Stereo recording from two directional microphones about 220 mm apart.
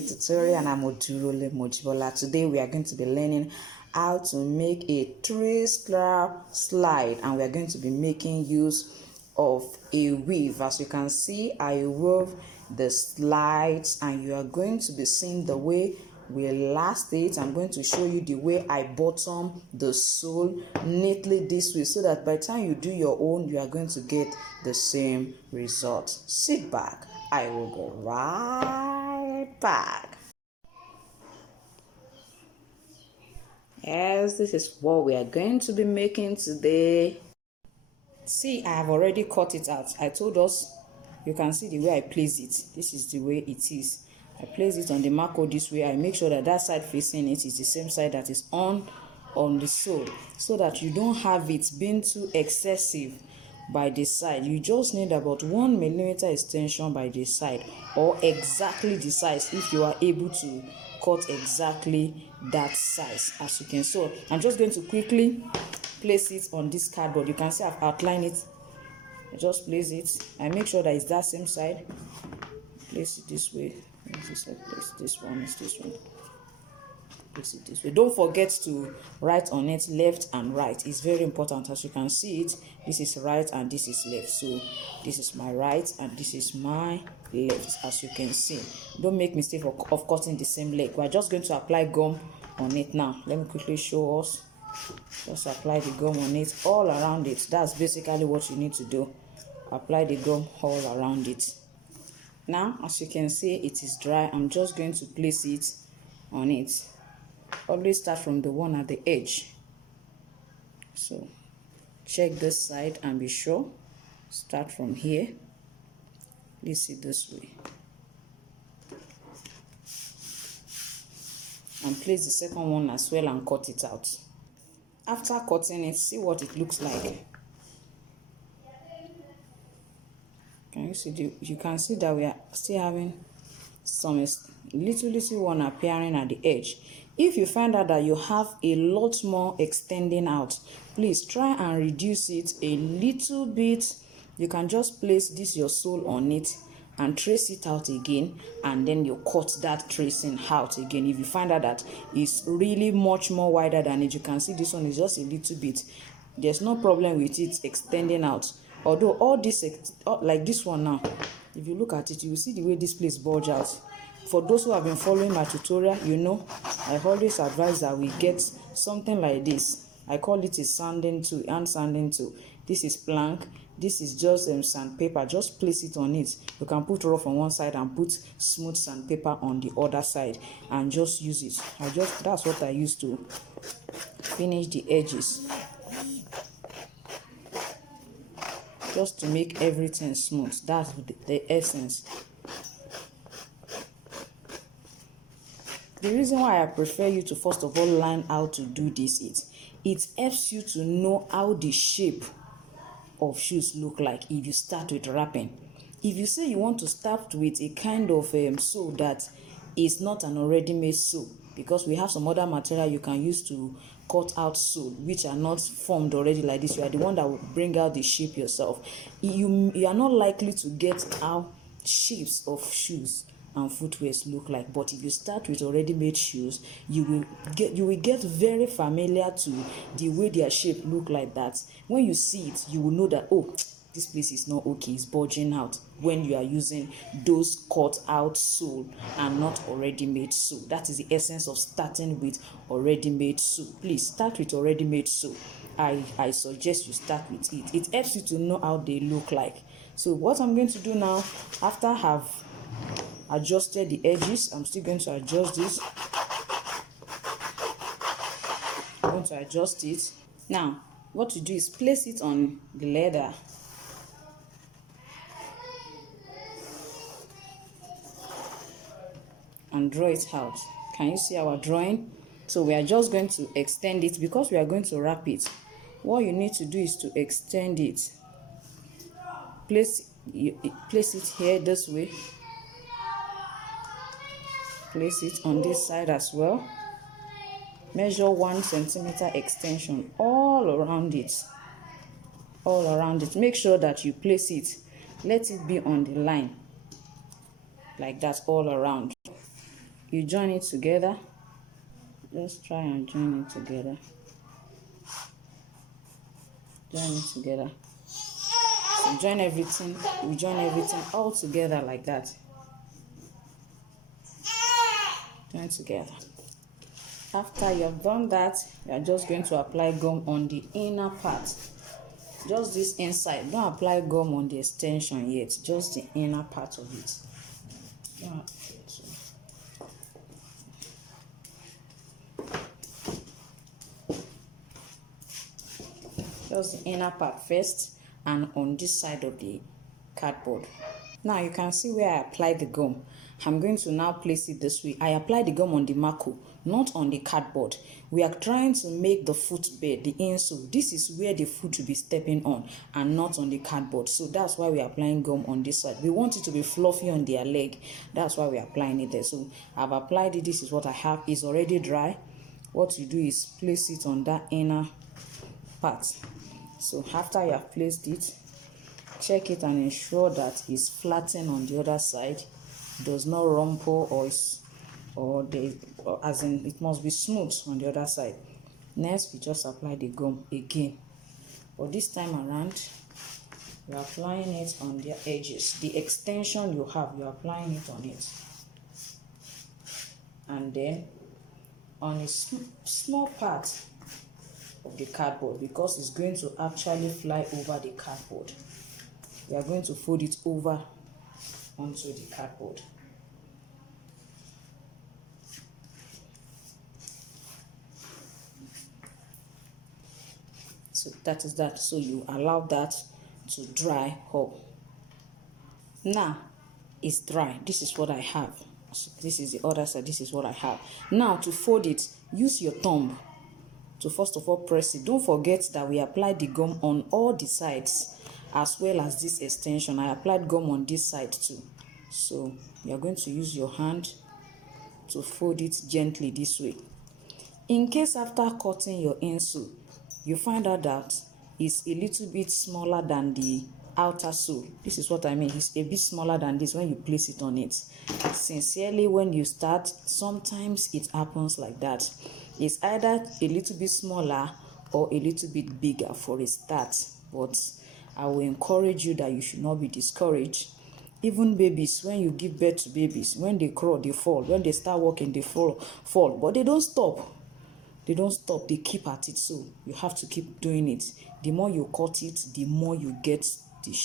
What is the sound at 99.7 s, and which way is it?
Speech, 40° right (ahead or behind).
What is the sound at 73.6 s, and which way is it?
Speech, 40° right (ahead or behind).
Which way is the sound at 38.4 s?
40° right (ahead or behind).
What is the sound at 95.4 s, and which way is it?
Speech, 35° right (ahead or behind).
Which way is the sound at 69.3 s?
45° right (ahead or behind).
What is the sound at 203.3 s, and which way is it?
Speech, 30° right (ahead or behind).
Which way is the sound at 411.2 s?
35° right (ahead or behind).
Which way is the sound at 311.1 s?
40° right (ahead or behind).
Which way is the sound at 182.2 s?
30° right (ahead or behind).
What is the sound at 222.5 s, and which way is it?
Speech, 30° right (ahead or behind).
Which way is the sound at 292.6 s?
35° right (ahead or behind).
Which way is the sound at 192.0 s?
Centre (ahead or behind).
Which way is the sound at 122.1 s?
35° right (ahead or behind).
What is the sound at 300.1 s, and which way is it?
Speech, 40° right (ahead or behind).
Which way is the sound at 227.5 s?
30° right (ahead or behind).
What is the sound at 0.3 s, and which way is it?
Speech, 15° right (ahead or behind).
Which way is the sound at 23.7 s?
15° right (ahead or behind).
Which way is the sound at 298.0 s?
35° right (ahead or behind).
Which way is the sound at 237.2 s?
30° right (ahead or behind).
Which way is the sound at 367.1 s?
35° right (ahead or behind).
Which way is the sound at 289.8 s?
35° right (ahead or behind).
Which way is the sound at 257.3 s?
Centre (ahead or behind).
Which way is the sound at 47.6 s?
35° right (ahead or behind).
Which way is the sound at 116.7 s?
45° right (ahead or behind).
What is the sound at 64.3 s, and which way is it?
Speech, 35° right (ahead or behind).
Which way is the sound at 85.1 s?
35° right (ahead or behind).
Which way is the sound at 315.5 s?
35° right (ahead or behind).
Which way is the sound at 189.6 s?
30° right (ahead or behind).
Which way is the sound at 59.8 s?
30° right (ahead or behind).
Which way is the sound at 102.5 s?
35° right (ahead or behind).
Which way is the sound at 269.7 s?
35° right (ahead or behind).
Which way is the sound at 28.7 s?
15° right (ahead or behind).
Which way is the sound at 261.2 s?
35° right (ahead or behind).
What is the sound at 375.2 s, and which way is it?
Speech, 40° right (ahead or behind).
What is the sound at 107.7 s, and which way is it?
Speech, 40° right (ahead or behind).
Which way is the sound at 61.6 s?
30° right (ahead or behind).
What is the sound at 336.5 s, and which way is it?
Speech, 40° right (ahead or behind).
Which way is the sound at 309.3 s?
35° right (ahead or behind).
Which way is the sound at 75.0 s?
40° right (ahead or behind).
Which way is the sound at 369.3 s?
35° right (ahead or behind).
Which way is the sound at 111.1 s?
35° right (ahead or behind).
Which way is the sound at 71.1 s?
40° right (ahead or behind).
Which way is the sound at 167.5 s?
30° right (ahead or behind).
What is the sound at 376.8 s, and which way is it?
Speech, 40° right (ahead or behind).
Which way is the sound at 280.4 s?
35° right (ahead or behind).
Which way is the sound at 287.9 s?
35° right (ahead or behind).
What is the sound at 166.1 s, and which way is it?
Speech, 25° right (ahead or behind).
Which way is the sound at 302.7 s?
40° right (ahead or behind).